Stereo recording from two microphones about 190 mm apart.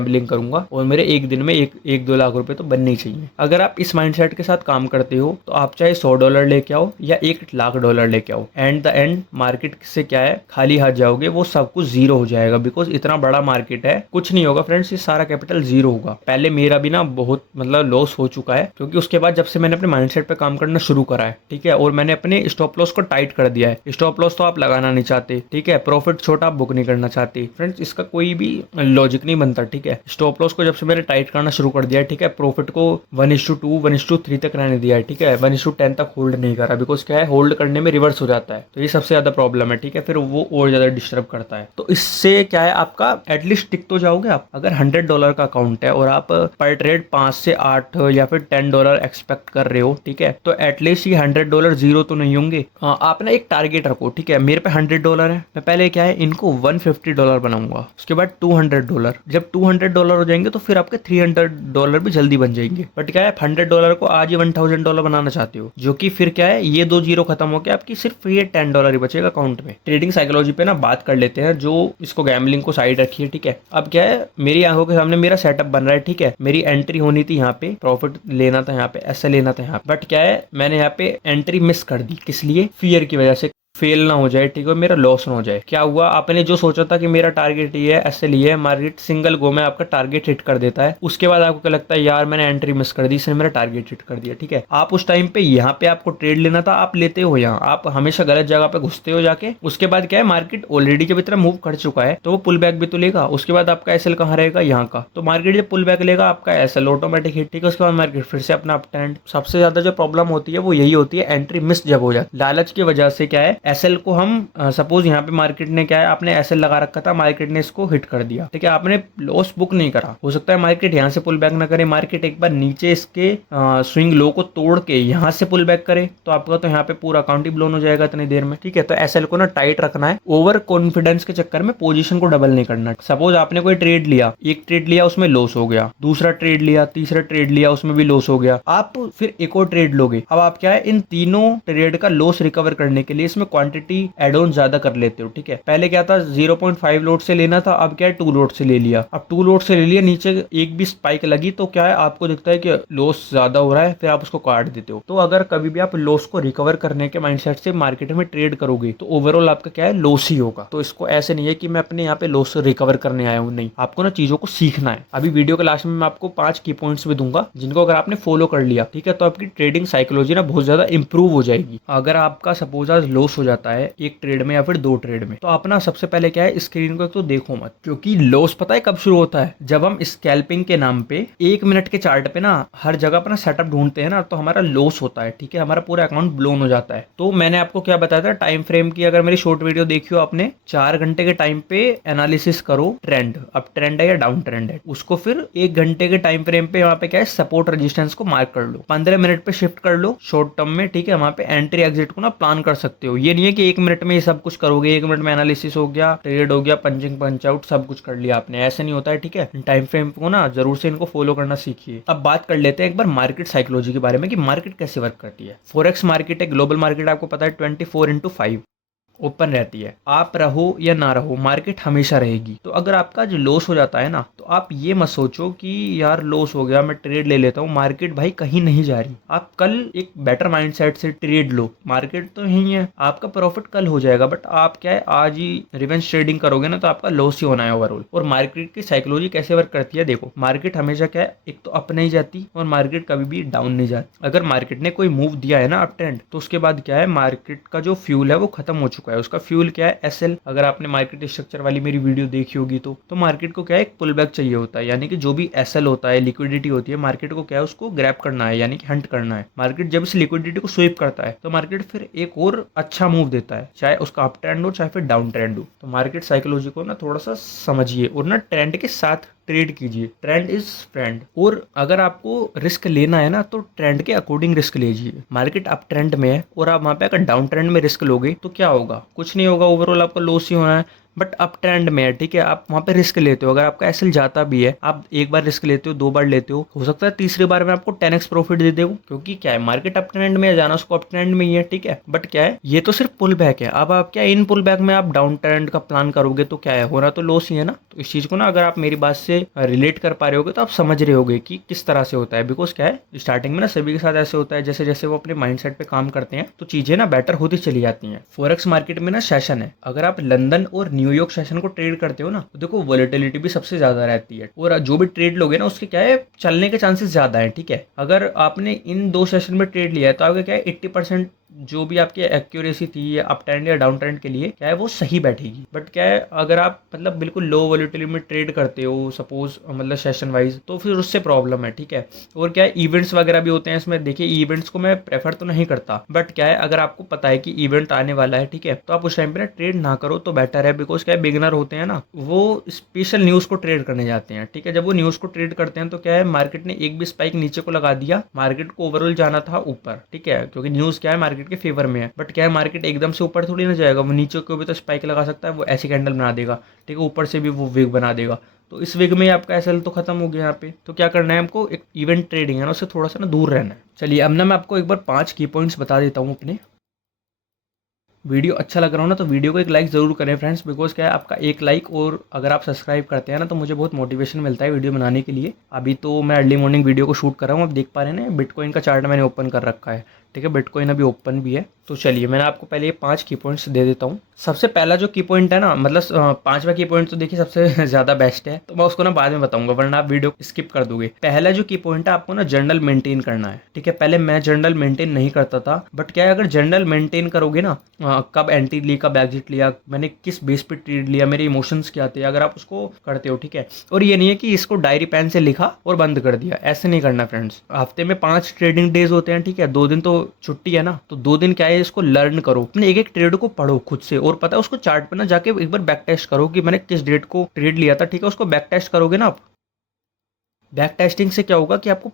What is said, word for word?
Billing करूंगा और मेरे एक दिन में एक एक दो लाख रुपए तो बनने ही चाहिए। अगर आप इस माइंडसेट के साथ काम करते हो तो आप चाहे सौ डॉलर लेके आओ या एक लाख डॉलर लेके आओ, एंड द एंड मार्केट से क्या है, खाली हाथ जाओगे, वो सब कुछ जीरो हो जाएगा। बिकॉज इतना बड़ा मार्केट है, कुछ नहीं होगा फ्रेंड्स, ये सारा कैपिटल जीरो होगा। पहले मेरा भी ना बहुत मतलब लॉस हो चुका है, क्योंकि उसके बाद जब से मैंने अपने माइंडसेट पे काम करना शुरू करा है, ठीक है, और मैंने अपने स्टॉप लॉस को टाइट कर दिया है। स्टॉप लॉस तो आप लगाना नहीं चाहते, ठीक है, प्रॉफिट छोटा आप बुक नहीं करना चाहते फ्रेंड्स, इसका कोई भी लॉजिक नहीं बनता, ठीक है। स्टॉप लॉस को जब से मैंने टाइट करना शुरू कर दिया है, ठीक है, प्रॉफिट को one is to to one is to three तक रहने दिया है, ठीक है, वन इज टू टेन तक होल्ड नहीं करा। बिकॉज क्या है, होल्ड करने में रिवर्स हो जाता है, तो ये सबसे ज्यादा प्रॉब्लम है, ठीक है, फिर वो और ज्यादा डिस्टर्ब करता है। तो इससे क्या है, आपका एटलीस्ट टिक तो जाओगे आप। अगर हंड्रेड डॉलर का अकाउंट है और आप पर ट्रेड पांच से आठ या फिर टेन डॉलर एक्सपेक्ट कर रहे हो, ठीक है, तो एटलीस्ट ये हंड्रेड डॉलर जीरो तो नहीं होंगे। आप ना एक टारगेट रखो, ठीक है, मेरे पे हंड्रेड डॉलर है, मैं पहले क्या है इनको वन फिफ्टी डॉलर बनाऊंगा, उसके बाद टू हंड्रेड डॉलर। जब टू हंड्रेड डॉलर हो जाएंगे तो फिर आपके थ्री हंड्रेड डॉलर भी जल्दी बन जाएंगे। बट क्या है, हंड्रेड डॉलर को आज ही वन थाउजेंड डॉलर बनाना चाहते हो, जो कि फिर क्या है, ये दो जीरो खत्म होकर आपकी सिर्फ ये टेन डॉलर ही बचेगा अकाउंट में। ट्रेडिंग साइकोलॉजी पे ना बात कर लेते हैं, जो इसको गैम्बलिंग को साइड रखिए, ठीक है। अब क्या है, मेरी आंखों के सामने मेरा सेटअप बन रहा है, ठीक है, मेरी एंट्री होनी थी यहाँ पे, प्रॉफिट लेना था यहाँ पे, ऐसा लेना था यहाँ पे, बट क्या है, मैंने यहाँ पे एंट्री मिस कर दी। किस लिए? फियर की वजह से, फेल ना हो जाए, ठीक है, मेरा लॉस ना हो जाए। क्या हुआ, आपने जो सोचा था कि मेरा टारगेट ये है, ऐसे लिए मार्केट सिंगल गो में आपका टारगेट हिट कर देता है। उसके बाद आपको क्या लगता है, यार मैंने एंट्री मिस कर दी, इसने मेरा टारगेट हिट कर दिया, ठीक है। आप उस टाइम पे यहाँ पे आपको ट्रेड लेना था, आप लेते हो यहाँ, आप हमेशा गलत जगह पे घुसते हो जाके। उसके बाद क्या है, मार्केट ऑलरेडी जब इतना मूव कर चुका है तो वो पुल बैक भी तो लेगा। उसके बाद आपका एसएल कहाँ रहेगा, यहाँ का, तो मार्केट जब पुल बैक लेगा आपका एसएल ऑटोमेटिक हिट, ठीक है। उसके बाद मार्केट फिर से अपना अप ट्रेंड। सबसे ज्यादा जो प्रॉब्लम होती है वो यही होती है, एंट्री मिस जब हो जाती है। लालच की वजह से क्या है, एसएल को हम सपोज यहाँ पे मार्केट ने क्या है, आपने एसएल लगा रखा था, मार्केट ने इसको हिट कर दिया, ठीक है, आपने लॉस बुक नहीं करा। हो सकता है मार्केट यहाँ से पुल बैक ना करे, मार्केट एक बार नीचे इसके स्विंग लो को तोड़ के यहाँ से पुल बैक करे, तो आपका तो यहाँ पे पूरा अकाउंट ही ब्लोन हो जाएगा इतनी देर में, ठीक है। तो एसएल को ना टाइट रखना है, ओवर कॉन्फिडेंस के चक्कर में पोजीशन को डबल नहीं करना। सपोज आपने कोई ट्रेड लिया, एक ट्रेड लिया उसमें लॉस हो गया, दूसरा ट्रेड लिया, तीसरा ट्रेड लिया उसमें भी लॉस हो गया, आप फिर एक और ट्रेड लोगे। अब आप क्या है, इन तीनों ट्रेड का लॉस रिकवर करने के लिए इसमें क्वांटिटी एड ऑन ज्यादा कर लेते हो, ठीक है। पहले क्या था, ज़ीरो पॉइंट फाइव लोट से लेना था, अब क्या है टू लोट से ले लिया। अब टू लोट से ले लिया, नीचे एक भी स्पाइक लगी तो क्या है, आपको दिखता है कि लॉस ज्यादा हो रहा है, फिर आप उसको काट देते हो। तो अगर कभी भी आप लॉस को रिकवर करने के माइंडसेट से मार्केट में ट्रेड करोगे तो ओवरऑल आपका क्या है, लॉस ही होगा। तो इसको ऐसे नहीं है कि मैं अपने यहाँ पे लॉस रिकवर करने आया हूँ, नहीं, आपको ना चीजों को सीखना है। अभी वीडियो के लास्ट में मैं आपको पांच की पॉइंट्स भी दूंगा, जिनको अगर आपने फॉलो कर लिया, ठीक है, तो आपकी ट्रेडिंग साइकोलॉजी ना बहुत ज्यादा इंप्रूव हो जाएगी। अगर आपका सपोज आज लॉस हो जाता है एक ट्रेड में या फिर दो ट्रेड में, तो आप ना सबसे पहले क्या है, स्क्रीन को तो देखो मत, क्योंकि लॉस पता है कब शुरू होता है, जब हम स्कैल्पिंग के नाम पे एक मिनट के चार्ट पे ना हर जगह अपना सेटअप ढूंढते हैं ना, तो हमारा लॉस होता है, ठीक है, हमारा पूरा अकाउंट ब्लोन हो जाता है। तो मैंने आपको क्या बताया था, टाइम फ्रेम की, अगर मेरी शॉर्ट वीडियो देखी हो आपने, चार घंटे के टाइम पे एनालिसिस करो ट्रेंड, अब ट्रेंड है या डाउन ट्रेंड है, उसको फिर एक घंटे के टाइम फ्रेम पे वहाँ पे क्या है, सपोर्ट रेजिस्टेंस को मार्क कर लो, पंद्रह मिनट पे शिफ्ट कर लो शॉर्ट टर्म में, ठीक है, वहाँ पे एंट्री एग्जिट को ना प्लान कर सकते हो। ये नहीं है कि एक मिनट में ये सब कुछ करोगे, एक मिनट में एनालिसिस हो गया, ट्रेड हो गया, पंचिंग पंच आउट सब कुछ कर लिया आपने, ऐसे नहीं होता है, ठीक है। टाइम फ्रेम को ना जरूर से इनको फॉलो करना सीखिए। अब बात कर लेते हैं एक बार मार्केट साइकोलॉजी के बारे में कि मार्केट कैसे वर्क करती है। फॉरेक्स मार्केट है, ग्लोबल मार्केट आपको पता है twenty four into five, open रहती है। आप रहो या ना रहो, मार्केट हमेशा रहेगी। तो अगर आपका जो लॉस हो जाता है ना, तो आप ये मत सोचो कि यार लॉस हो गया, मैं ट्रेड ले लेता हूँ, मार्केट भाई कहीं नहीं जा रही। आप कल एक बेटर माइंडसेट से ट्रेड लो, मार्केट तो यही है, आपका प्रॉफिट कल हो जाएगा। बट आप क्या है, आज ही रिवेंज ट्रेडिंग करोगे ना, तो आपका लॉस ही होना है ओवरऑल। और मार्केट की साइकोलॉजी कैसे वर्क करती है, देखो मार्केट हमेशा क्या है, एक तो अप नहीं जाती और मार्केट कभी भी डाउन नहीं जाती। अगर मार्केट ने कोई मूव दिया है ना अप ट्रेंड, तो उसके बाद क्या है, मार्केट का जो फ्यूल है वो खत्म हो चुका है। उसका फ्यूल क्या है, एसएल। अगर आपने मार्केट स्ट्रक्चर वाली मेरी वीडियो देखी होगी तो तो मार्केट को क्या है, एक पुल बैक चाहिए होता है, यानी कि जो भी एसएल होता है, लिक्विडिटी होती है, मार्केट को क्या है, उसको ग्रैब करना है, यानी कि हंट करना है। मार्केट जब इस लिक्विडिटी को स्वीप करता है तो मार्केट फिर एक और अच्छा मूव देता है, चाहे उसका अप ट्रेंड हो चाहे फिर डाउन ट्रेंड हो। तो मार्केट साइकोलॉजी को ना थोड़ा सा समझिए और ना ट्रेंड के साथ ट्रेड कीजिए। Trend is friend. और अगर आपको रिस्क लेना है ना, तो ट्रेंड के अकॉर्डिंग रिस्क लीजिए। मार्केट अप ट्रेंड में है और आप वहां पे अगर डाउन ट्रेंड में रिस्क लोगे तो क्या होगा, कुछ नहीं होगा, ओवरऑल आपका लॉस ही होना है। बट अप ट्रेंड में है, ठीक है, आप वहाँ पे रिस्क लेते हो। अगर आपका एसएल जाता भी है, आप एक बार रिस्क लेते हो, दो बार लेते हो, हो सकता है तीसरी बार में आपको टेन एक्स प्रॉफिट दे दे, क्योंकि क्या है, मार्केट अप ट्रेंड में है, जाना उसको अप ट्रेंड में ही है, ठीक है। बट क्या है, ये तो सिर्फ पुल बैक है। अब आप क्या, इन पुल बैक में आप डाउन ट्रेंड का प्लान करोगे तो क्या है, होना तो लॉस ही है ना। तो इस चीज को ना अगर आप मेरी बात से रिलेट कर पा रहे होगे तो आप समझ रहे होगे कि किस तरह से होता है। बिकॉज क्या है, स्टार्टिंग में ना सभी के साथ ऐसे होता है, जैसे जैसे वो अपने माइंडसेट पे काम करते हैं तो चीजें ना बेटर होती चली जाती हैं। फॉरेक्स मार्केट में ना सेशन है, अगर आप लंदन और न्यूयॉर्क सेशन को ट्रेड करते हो ना, तो देखो वोलेटिलिटी भी सबसे ज्यादा रहती है और जो भी ट्रेड लोगे ना उसके क्या है, चलने के चांसेस ज्यादा है, ठीक है। अगर आपने इन दो सेशन में ट्रेड लिया है तो आपका क्या है, एट्टी परसेंट जो भी आपकी एक्यूरेसी थी या अप ट्रेंड या डाउन ट्रेंड के लिए क्या है, वो सही बैठेगी। बट क्या है, अगर आप मतलब बिल्कुल लो वोलेटिलिटी में ट्रेड करते हो सपोज, मतलब सेशन वाइज, तो फिर उससे प्रॉब्लम है, ठीक है। और क्या है, इवेंट्स वगैरह भी होते हैं इसमें। देखिए इवेंट्स को मैं प्रेफर तो नहीं करता, बट क्या है, अगर आपको पता है कि इवेंट आने वाला है, ठीक है, तो आप उस टाइम पे ना ट्रेड ना करो तो बेटर है। बिकॉज क्या है, बिगिनर होते हैं ना, वो स्पेशल न्यूज को ट्रेड करने जाते हैं, ठीक है। जब वो न्यूज को ट्रेड करते हैं तो क्या है, मार्केट ने एक भी स्पाइक नीचे को लगा दिया, मार्केट को ओवरऑल जाना था ऊपर, ठीक है, क्योंकि न्यूज क्या है, मार्केट के फेवर में है। बट क्या है, मार्केट एकदम से ऊपर थोड़ी ना जाएगा, वो नीचे को भी तो स्पाइक लगा सकता है, वो ऐसी कैंडल बना देगा, ठीक है, ऊपर से भी वो विग बना देगा। तो इस विग में आपका एसएल तो खत्म हो गया यहाँ पे। तो क्या करना है हमको, एक इवेंट ट्रेडिंग है ना, उससे थोड़ा सा ना दूर रहना है। चलिए अब ना मैं आपको एक बार पांच की पॉइंट्स बता देता हूँ अपने। वीडियो अच्छा लग रहा हो ना तो वीडियो को एक लाइक जरूर करें फ्रेंड्स, बिकॉज क्या है, आपका एक लाइक और अगर आप सब्सक्राइब करते हैं ना तो मुझे बहुत मोटिवेशन मिलता है वीडियो बनाने के लिए। अभी तो मैं अर्ली मॉर्निंग वीडियो को शूट कर रहा हूँ, आप देख पा रहे हैं ना, बिटकॉइन का चार्ट मैंने ओपन कर रखा है, ठीक है, बिटकॉइन अभी ओपन भी है। तो चलिए मैंने आपको पहले ये पांच की पॉइंट्स दे देता हूँ। सबसे पहला जो की पॉइंट है ना, मतलब पांचवा की पॉइंट तो देखिए सबसे ज्यादा बेस्ट है, तो मैं उसको ना बाद में बताऊंगा वरना आप वीडियो स्किप कर दोगे। पहला जो की पॉइंट है, आपको ना जर्नल मेंटेन करना है, ठीक है। पहले मैं जर्नल मेंटेन नहीं करता था, बट क्या है, अगर जर्नल मेंटेन करोगे ना, कब एंट्री ली, कब एग्जिट लिया, मैंने किस बेस पे ट्रेड लिया, मेरे इमोशंस क्या थे, अगर आप उसको करते हो, ठीक है। और ये नहीं है कि इसको डायरी पेन से लिखा और बंद कर दिया, ऐसे नहीं करना फ्रेंड्स। हफ्ते में पांच ट्रेडिंग डेज होते हैं, ठीक है, दो दिन तो छुट्टी है ना, तो दो दिन क्या है, इसको लर्न करो, अपने एक एक ट्रेड को पढ़ो खुद से, और पता है उसको चार्ट पे ना जाके एक बार बैक टेस्ट करो कि मैंने किस डेट को ट्रेड लिया था, ठीक है, उसको बैक टेस्ट करोगे ना आप। बैक टेस्टिंग से क्या होगा कि आपको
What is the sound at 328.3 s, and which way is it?
Speech, 45° left (ahead or behind).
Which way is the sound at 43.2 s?
40° left (ahead or behind).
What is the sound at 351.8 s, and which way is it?
Speech, 60° left (ahead or behind).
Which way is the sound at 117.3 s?
50° left (ahead or behind).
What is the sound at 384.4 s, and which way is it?
Speech, 20° left (ahead or behind).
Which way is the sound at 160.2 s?
15° left (ahead or behind).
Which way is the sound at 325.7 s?
45° left (ahead or behind).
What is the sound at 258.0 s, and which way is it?
Speech, 55° left (ahead or behind).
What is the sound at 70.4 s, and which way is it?
Speech, 40° left (ahead or behind).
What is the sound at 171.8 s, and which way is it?
Speech, 50° left (ahead or behind).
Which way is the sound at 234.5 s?
55° left (ahead or behind).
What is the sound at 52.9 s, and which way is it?
Speech, 30° left (ahead or behind).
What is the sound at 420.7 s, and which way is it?
Speech, 50° left (ahead or behind).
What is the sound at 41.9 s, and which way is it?
Speech, 15° left (ahead or behind).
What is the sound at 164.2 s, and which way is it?
Speech, 35° left (ahead or behind).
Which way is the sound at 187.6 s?
40° left (ahead or behind).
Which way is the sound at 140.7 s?
45° left (ahead or behind).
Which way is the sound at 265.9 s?
40° left (ahead or behind).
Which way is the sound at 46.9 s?
45° left (ahead or behind).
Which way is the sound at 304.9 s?
50° left (ahead or behind).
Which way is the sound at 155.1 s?
15° left (ahead or behind).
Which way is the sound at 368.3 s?
55° left (ahead or behind).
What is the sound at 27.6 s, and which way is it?
Speech, 35° left (ahead or behind).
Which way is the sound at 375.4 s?
55° left (ahead or behind).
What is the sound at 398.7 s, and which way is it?
Speech, 65° left (ahead or behind).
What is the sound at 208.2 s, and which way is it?
Speech, 35° left (ahead or behind).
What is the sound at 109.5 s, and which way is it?
Speech, 25° left (ahead or behind).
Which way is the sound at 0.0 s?
25° left (ahead or behind).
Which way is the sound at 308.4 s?
55° left (ahead or behind).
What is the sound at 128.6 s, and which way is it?
Speech, 10° left (ahead or behind).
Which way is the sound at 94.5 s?
40° left (ahead or behind).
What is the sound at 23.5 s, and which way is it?
Speech, 50° left (ahead or behind).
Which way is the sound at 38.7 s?
40° left (ahead or behind).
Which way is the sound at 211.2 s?
45° left (ahead or behind).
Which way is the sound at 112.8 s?
40° left (ahead or behind).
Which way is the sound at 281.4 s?
50° left (ahead or behind).